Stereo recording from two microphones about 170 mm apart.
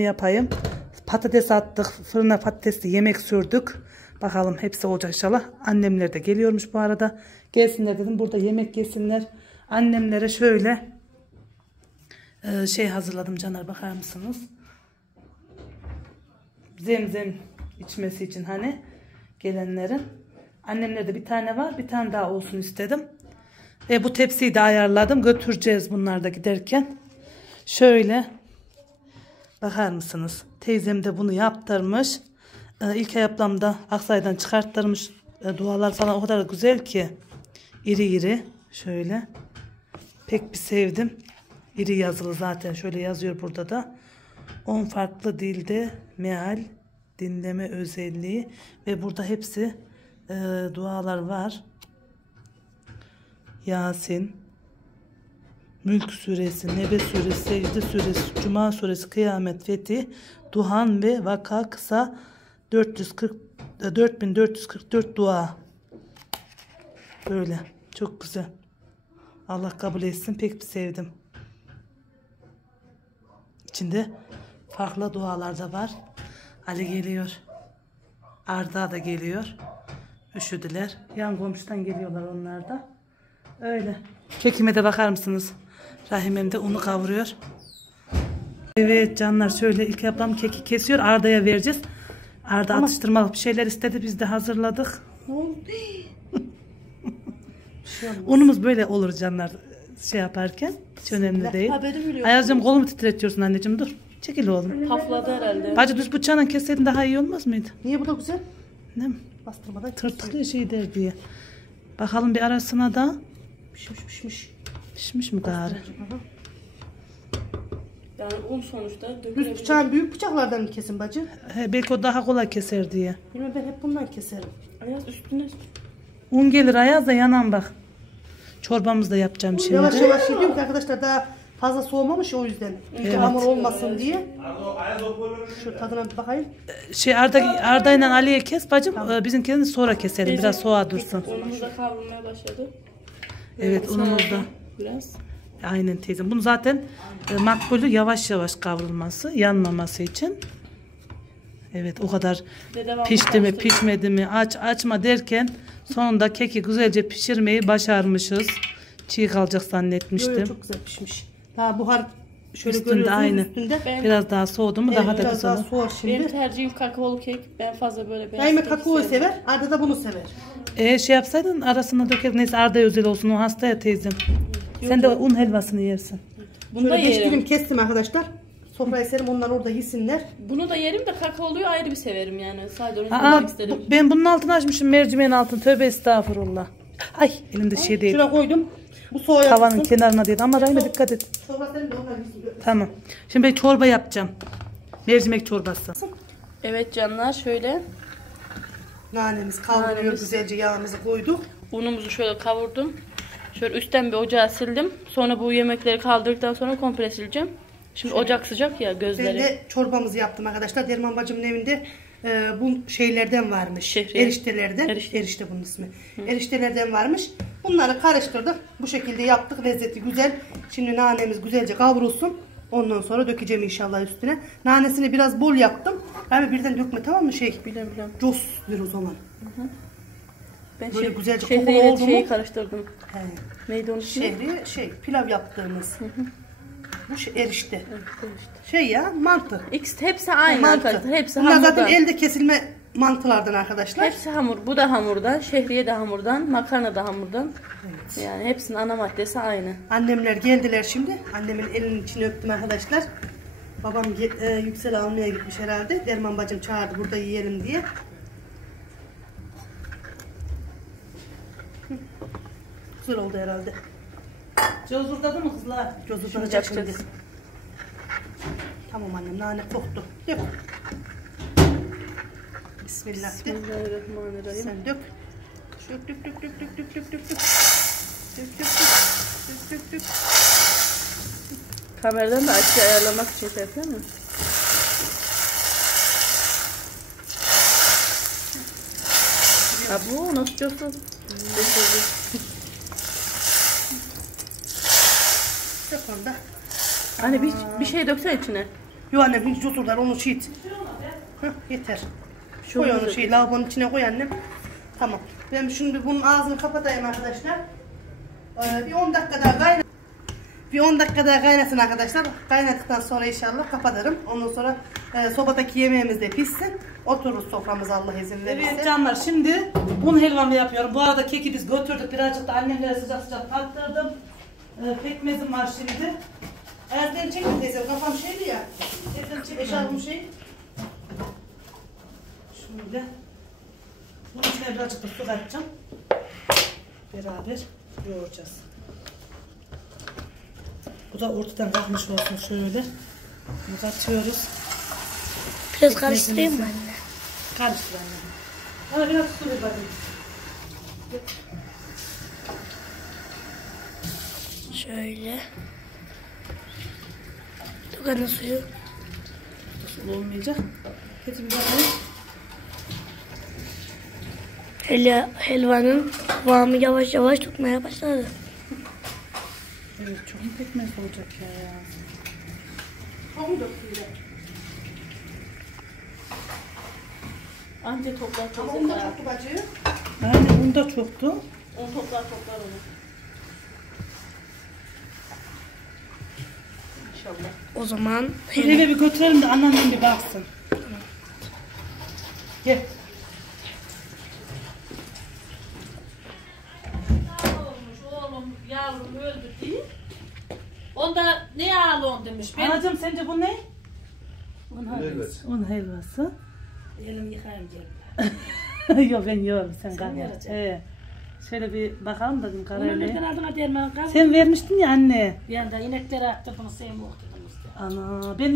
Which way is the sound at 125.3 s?
60° right (ahead or behind).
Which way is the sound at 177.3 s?
35° left (ahead or behind).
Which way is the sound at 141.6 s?
55° right (ahead or behind).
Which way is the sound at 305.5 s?
65° right (ahead or behind).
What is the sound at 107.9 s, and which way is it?
Speech, 20° left (ahead or behind).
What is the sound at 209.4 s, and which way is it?
Speech, 60° right (ahead or behind).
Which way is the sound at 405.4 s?
25° left (ahead or behind).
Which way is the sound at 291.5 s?
5° right (ahead or behind).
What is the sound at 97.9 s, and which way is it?
Speech, centre (ahead or behind).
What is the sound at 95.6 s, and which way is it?
A woman's voice, 55° right (ahead or behind).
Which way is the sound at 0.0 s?
15° right (ahead or behind).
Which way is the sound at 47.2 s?
Centre (ahead or behind).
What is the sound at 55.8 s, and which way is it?
Speech, centre (ahead or behind).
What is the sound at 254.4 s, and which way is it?
A man's voice, 55° right (ahead or behind).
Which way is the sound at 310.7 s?
55° right (ahead or behind).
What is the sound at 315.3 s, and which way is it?
A man's voice, 55° right (ahead or behind).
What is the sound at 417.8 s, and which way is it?
A woman's voice, 15° left (ahead or behind).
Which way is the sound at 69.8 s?
5° left (ahead or behind).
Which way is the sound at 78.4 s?
5° left (ahead or behind).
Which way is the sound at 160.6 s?
45° left (ahead or behind).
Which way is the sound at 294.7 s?
Centre (ahead or behind).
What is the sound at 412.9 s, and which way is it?
A woman's voice, 35° right (ahead or behind).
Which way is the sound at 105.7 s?
5° left (ahead or behind).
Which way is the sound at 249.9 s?
55° right (ahead or behind).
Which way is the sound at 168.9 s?
35° left (ahead or behind).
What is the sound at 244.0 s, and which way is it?
A woman's voice, 15° left (ahead or behind).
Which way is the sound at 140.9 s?
15° right (ahead or behind).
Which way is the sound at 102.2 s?
5° left (ahead or behind).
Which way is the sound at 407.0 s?
40° right (ahead or behind).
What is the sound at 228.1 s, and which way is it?
Speech, 60° right (ahead or behind).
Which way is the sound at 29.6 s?
5° left (ahead or behind).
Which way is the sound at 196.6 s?
20° left (ahead or behind).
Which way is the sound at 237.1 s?
50° right (ahead or behind).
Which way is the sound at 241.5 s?
55° right (ahead or behind).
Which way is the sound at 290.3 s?
25° left (ahead or behind).